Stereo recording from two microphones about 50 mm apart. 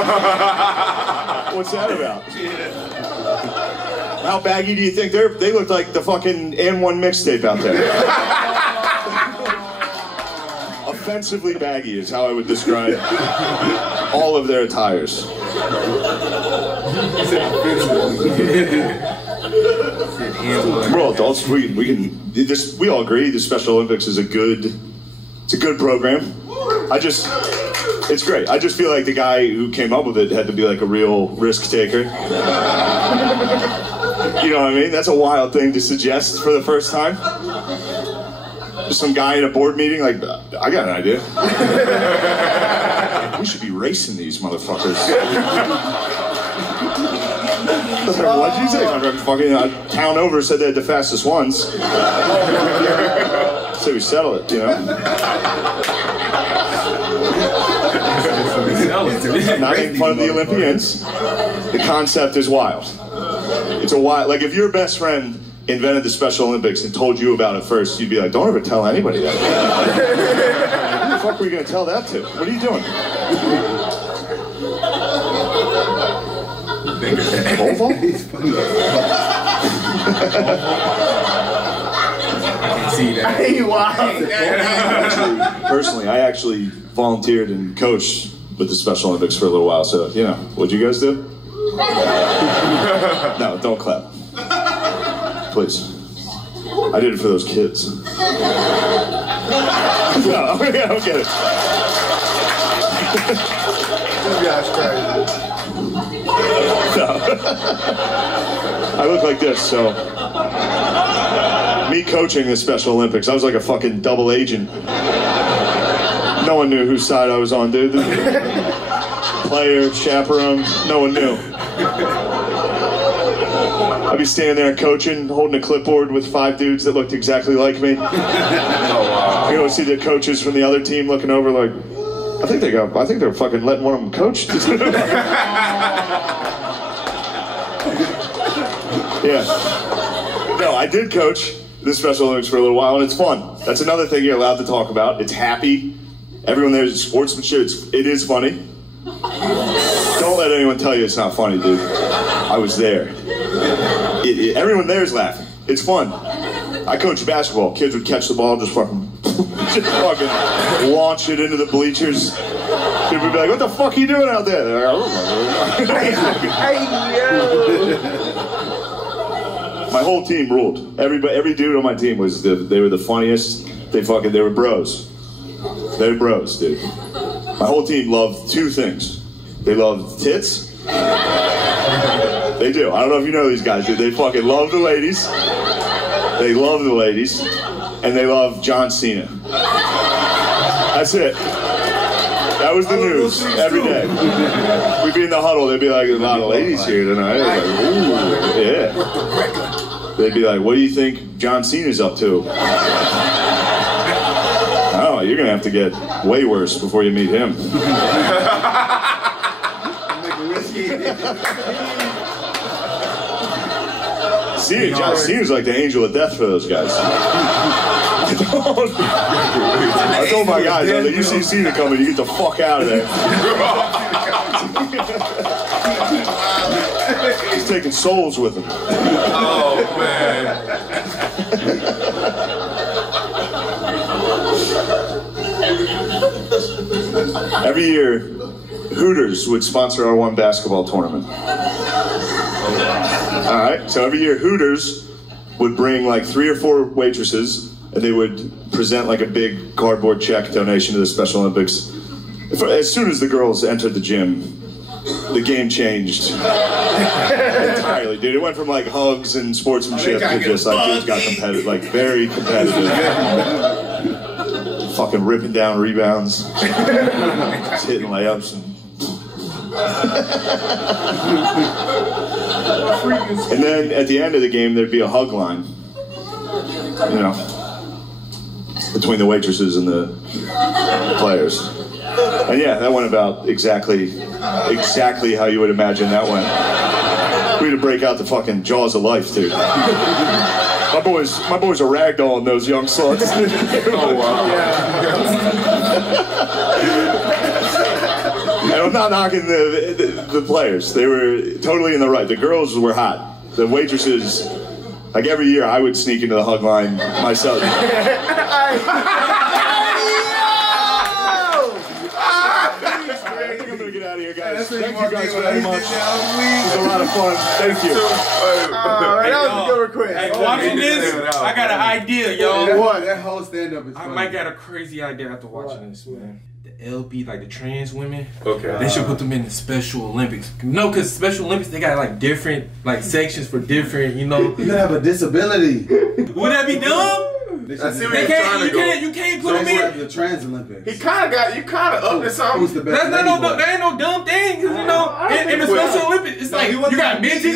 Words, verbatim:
What's that about? How baggy do you think they're? They look like the fucking N one mixtape out there. Offensively baggy is how I would describe all of their attires. We're all adults. We we can. This we all agree the Special Olympics is a good. It's a good program. I just. It's great. I just feel like the guy who came up with it had to be like a real risk taker. You know what I mean? That's a wild thing to suggest for the first time. Just some guy in a board meeting like, I got an idea. We should be racing these motherfuckers. What'd you say? Fucking uh, town over said they had the fastest ones. So we settle it, you know? Not making fun of the Olympians. The concept is wild. It's a wild, like if your best friend invented the Special Olympics and told you about it first, you'd be like, don't ever tell anybody that. Who the fuck were you gonna tell that to? What are you doing? Volvo? I can see that. Hey, wow. Personally, I actually volunteered and coached with the Special Olympics for a little while, so, you know, what'd you guys do? No, don't clap. Please. I did it for those kids. No, I don't get it. No. I look like this, so... Me coaching the Special Olympics, I was like a fucking double agent. No one knew whose side I was on, dude. Player, chaperone, no one knew. I'd be standing there coaching, holding a clipboard with five dudes that looked exactly like me. Oh, wow. You know, see the coaches from the other team looking over like, I think they got, I think they're fucking letting one of them coach. Yeah. No, I did coach the Special Olympics for a little while, and it's fun. That's another thing you're allowed to talk about. It's happy. Everyone there is sportsmanship. It's, it is funny. Don't let anyone tell you it's not funny, dude. I was there. It, it, everyone there is laughing. It's fun. I coach basketball. Kids would catch the ball, just fucking, just fucking launch it into the bleachers. People would be like, "What the fuck are you doing out there?" They're like, "Hey, yo." My whole team ruled. Everybody, every dude on my team was the, they were the funniest. They fucking, they were bros. They're bros, dude. My whole team loved two things. They loved tits. They do. I don't know if you know these guys, dude. They fucking love the ladies. They love the ladies. And they love John Cena. That's it. That was the news every day. We'd be in the huddle. They'd be like, "A lot of ladies here tonight." Like, ooh, yeah. They'd be like, "What do you think John Cena's up to?" Oh, you're gonna have to get way worse before you meet him. See, John Cena's like the angel of death for those guys. I, I told my guys, I was like, you see Cena coming, you get the fuck out of there. He's taking souls with him. Oh, man. Every year, Hooters would sponsor our one basketball tournament. All right, so every year Hooters would bring like three or four waitresses, and they would present like a big cardboard check donation to the Special Olympics. As soon as the girls entered the gym, the game changed entirely, dude. It went from like hugs and sportsmanship to just like dudes got competitive, like very competitive. Fucking ripping down rebounds, just hitting layups. And And then at the end of the game, there'd be a hug line, you know, between the waitresses and the players. And yeah, that went about exactly, exactly how you would imagine that went. We had to break out the fucking jaws of life, dude. My boys, my boys are ragdolling those young sluts. Oh wow. And I'm not knocking the, the, the players. They were totally in the right. The girls were hot. The waitresses, like every year, I would sneak into the hug line myself. I think I'm going to get out of here, guys. Thank you guys very much. It was a lot of fun. Thank you. Alright, that was a good request. Hey, watching this, I got an idea, y'all. What? That whole stand-up is funny. I might got a crazy idea after watching this, man. L P, like the trans women, okay, they should put them in the Special Olympics. No, because Special Olympics, they got like different like sections for different, you know. You have a disability. Would that be dumb? I see where you're trying to go. You can't put them in the Trans Olympics. He kind of got, you kind of up to something. Who's the best? That's not no, that ain't no dumb thing, because you know, in, in the Special Olympics, it's like you got midgets.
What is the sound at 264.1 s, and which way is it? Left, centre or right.
Chuckle, right.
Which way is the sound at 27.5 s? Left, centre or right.
Right.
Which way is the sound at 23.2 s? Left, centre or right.
Left.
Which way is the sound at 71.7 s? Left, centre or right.
Right.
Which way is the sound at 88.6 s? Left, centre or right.
Right.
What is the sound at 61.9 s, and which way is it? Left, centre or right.
A man's voice, right.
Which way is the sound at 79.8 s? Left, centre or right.
Right.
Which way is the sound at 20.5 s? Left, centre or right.
Right.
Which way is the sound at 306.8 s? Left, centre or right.
Left.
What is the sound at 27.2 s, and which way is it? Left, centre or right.
Speech, right.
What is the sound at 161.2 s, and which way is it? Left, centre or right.
A man's voice, left.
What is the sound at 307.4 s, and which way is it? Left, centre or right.
Speech, right.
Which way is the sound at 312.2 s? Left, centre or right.
Centre.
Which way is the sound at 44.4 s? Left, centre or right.
Right.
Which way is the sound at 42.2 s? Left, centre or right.
Centre.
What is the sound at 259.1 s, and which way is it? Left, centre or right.
Speech, left.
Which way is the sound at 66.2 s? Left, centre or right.
Right.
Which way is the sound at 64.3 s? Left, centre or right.
Left.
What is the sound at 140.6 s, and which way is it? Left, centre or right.
Speech, right.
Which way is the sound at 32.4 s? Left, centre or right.
Left.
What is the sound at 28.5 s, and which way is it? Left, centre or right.
Speech, left.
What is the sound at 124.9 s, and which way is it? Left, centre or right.
A man's voice, left.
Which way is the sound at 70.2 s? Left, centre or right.
Centre.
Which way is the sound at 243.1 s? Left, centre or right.
Right.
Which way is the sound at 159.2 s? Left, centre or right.
Right.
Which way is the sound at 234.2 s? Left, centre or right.
Right.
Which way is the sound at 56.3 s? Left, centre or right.
Right.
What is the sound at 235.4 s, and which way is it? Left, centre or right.
Chuckle, left.